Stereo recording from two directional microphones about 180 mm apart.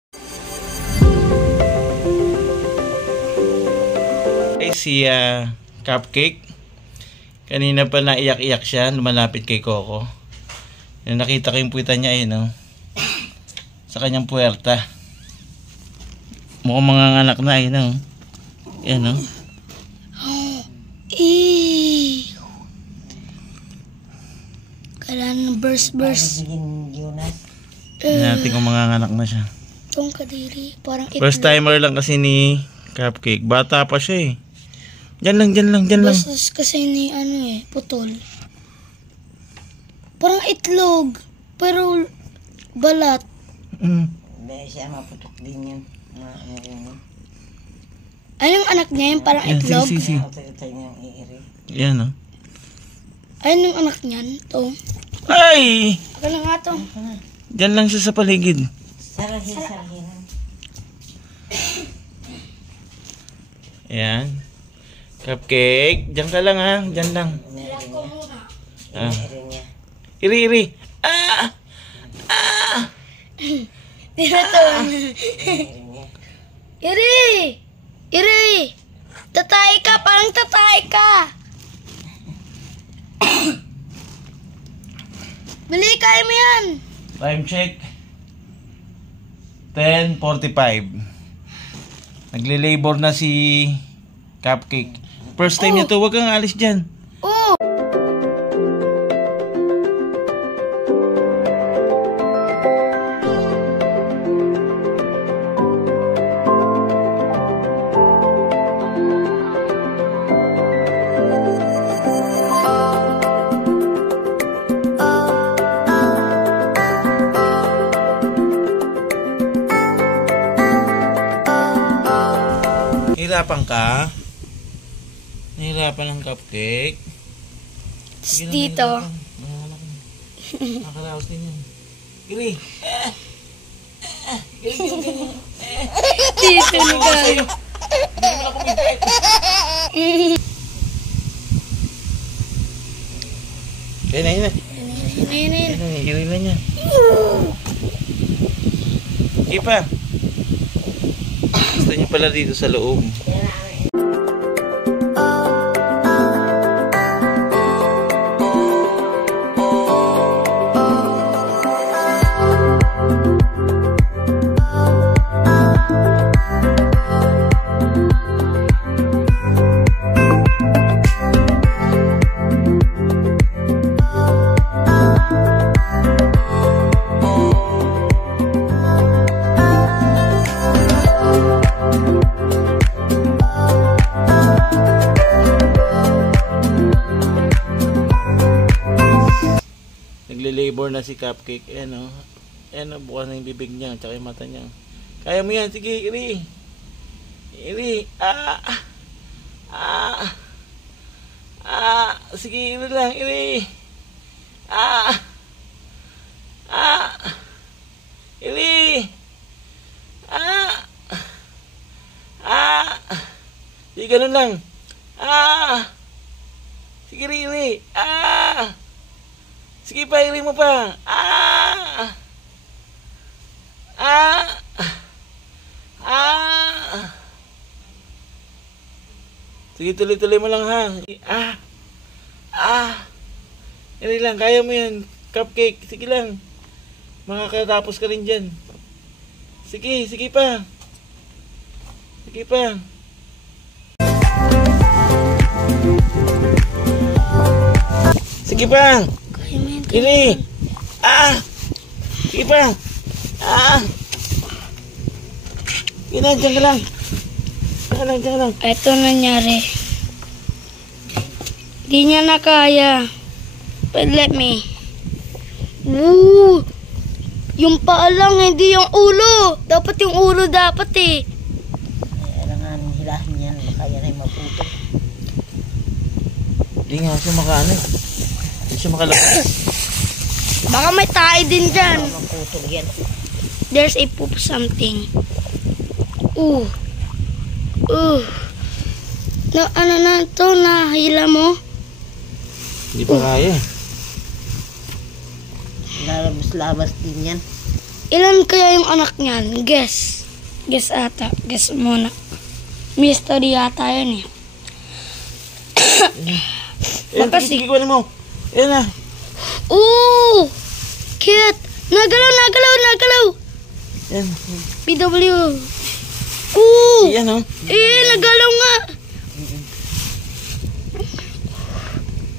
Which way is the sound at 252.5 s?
35° left (ahead or behind).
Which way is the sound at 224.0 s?
15° right (ahead or behind).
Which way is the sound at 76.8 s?
65° right (ahead or behind).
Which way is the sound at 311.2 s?
10° left (ahead or behind).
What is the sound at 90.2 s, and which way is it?
Speech, 25° left (ahead or behind).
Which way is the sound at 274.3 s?
5° right (ahead or behind).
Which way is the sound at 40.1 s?
45° right (ahead or behind).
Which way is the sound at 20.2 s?
45° right (ahead or behind).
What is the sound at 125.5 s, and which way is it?
Speech, 45° left (ahead or behind).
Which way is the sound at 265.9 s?
5° left (ahead or behind).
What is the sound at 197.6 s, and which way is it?
Speech, 20° right (ahead or behind).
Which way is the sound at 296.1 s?
15° right (ahead or behind).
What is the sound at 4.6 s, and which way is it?
Speech, 5° left (ahead or behind).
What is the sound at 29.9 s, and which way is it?
A child's voice, 45° right (ahead or behind).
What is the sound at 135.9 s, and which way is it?
Speech, centre (ahead or behind).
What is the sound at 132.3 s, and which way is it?
Speech, 40° left (ahead or behind).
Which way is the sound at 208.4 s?
15° right (ahead or behind).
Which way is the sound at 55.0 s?
Centre (ahead or behind).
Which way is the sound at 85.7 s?
50° right (ahead or behind).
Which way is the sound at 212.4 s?
15° right (ahead or behind).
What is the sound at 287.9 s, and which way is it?
A child's voice, 5° left (ahead or behind).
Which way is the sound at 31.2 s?
Centre (ahead or behind).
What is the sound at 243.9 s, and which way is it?
Music, centre (ahead or behind).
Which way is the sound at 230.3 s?
15° right (ahead or behind).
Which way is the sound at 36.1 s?
45° right (ahead or behind).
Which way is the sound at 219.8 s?
15° right (ahead or behind).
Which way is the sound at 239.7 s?
20° right (ahead or behind).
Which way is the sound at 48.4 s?
45° right (ahead or behind).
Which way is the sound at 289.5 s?
25° left (ahead or behind).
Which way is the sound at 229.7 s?
15° right (ahead or behind).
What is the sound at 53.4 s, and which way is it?
A woman's voice, 50° right (ahead or behind).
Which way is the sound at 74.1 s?
75° right (ahead or behind).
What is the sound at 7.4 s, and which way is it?
Speech, 5° left (ahead or behind).